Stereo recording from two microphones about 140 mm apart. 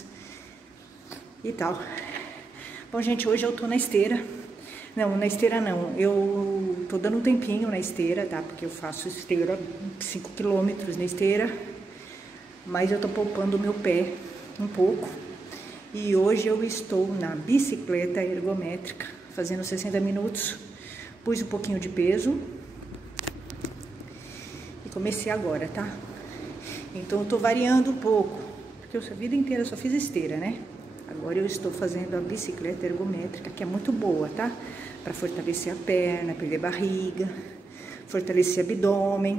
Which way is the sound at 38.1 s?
20° left (ahead or behind).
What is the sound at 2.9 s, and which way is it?
A woman's voice, 15° left (ahead or behind).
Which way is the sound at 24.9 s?
15° left (ahead or behind).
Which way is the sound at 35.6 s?
15° left (ahead or behind).